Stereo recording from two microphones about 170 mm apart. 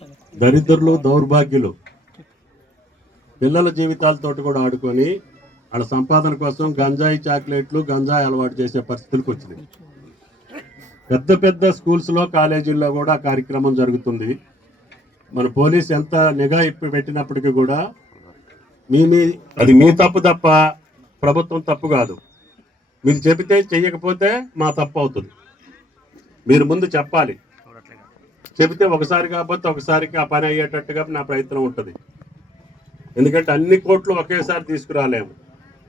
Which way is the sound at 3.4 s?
40° right (ahead or behind).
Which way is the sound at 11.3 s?
45° right (ahead or behind).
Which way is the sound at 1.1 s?
40° right (ahead or behind).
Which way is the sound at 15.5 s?
40° right (ahead or behind).